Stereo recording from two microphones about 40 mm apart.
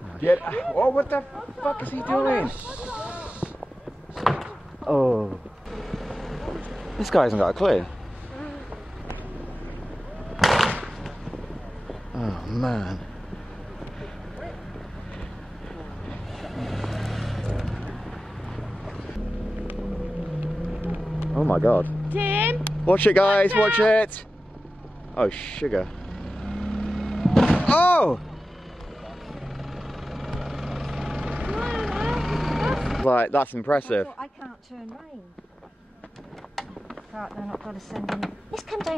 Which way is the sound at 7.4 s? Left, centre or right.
Centre.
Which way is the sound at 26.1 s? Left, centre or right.
Centre.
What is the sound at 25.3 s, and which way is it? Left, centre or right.
Speech, left.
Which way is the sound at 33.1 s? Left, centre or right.
Left.